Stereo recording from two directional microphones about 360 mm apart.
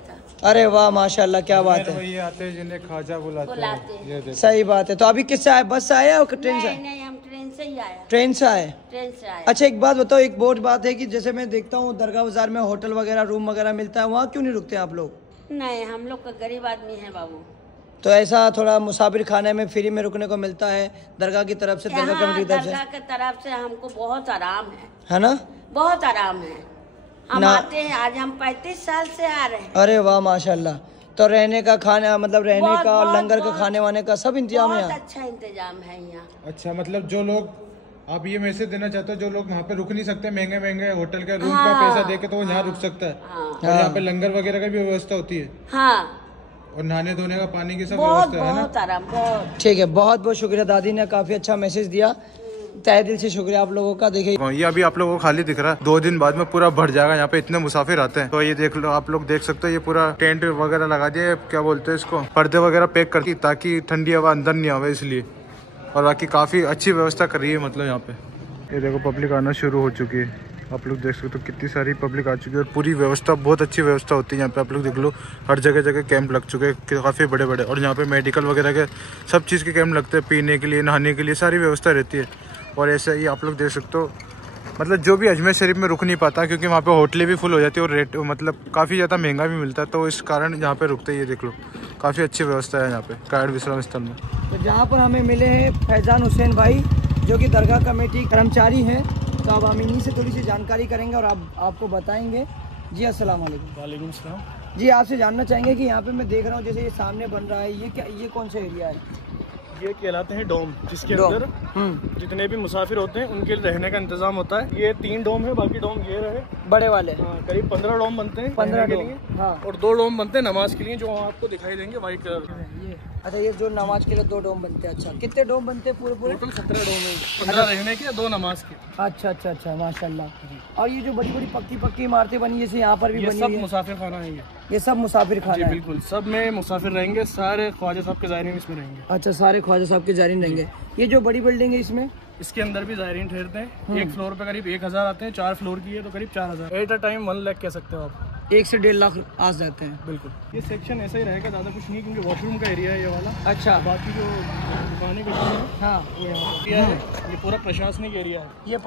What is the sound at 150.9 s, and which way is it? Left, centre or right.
Speech, left.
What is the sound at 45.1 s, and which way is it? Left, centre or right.
A woman's voice, centre.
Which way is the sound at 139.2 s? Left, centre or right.
Right.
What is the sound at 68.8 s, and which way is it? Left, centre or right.
Speech, centre.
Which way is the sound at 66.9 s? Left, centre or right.
Centre.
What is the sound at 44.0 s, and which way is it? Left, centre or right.
A man's voice, right.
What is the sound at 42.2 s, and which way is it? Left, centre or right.
A man's voice, right.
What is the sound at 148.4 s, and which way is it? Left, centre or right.
A man's voice, right.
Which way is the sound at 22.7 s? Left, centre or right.
Centre.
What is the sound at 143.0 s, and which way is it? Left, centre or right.
Speech, left.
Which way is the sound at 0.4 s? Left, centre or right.
Centre.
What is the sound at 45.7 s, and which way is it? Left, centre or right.
A man's voice, centre.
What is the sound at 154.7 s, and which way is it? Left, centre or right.
Speech, centre.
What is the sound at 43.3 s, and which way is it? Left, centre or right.
A woman's voice, centre.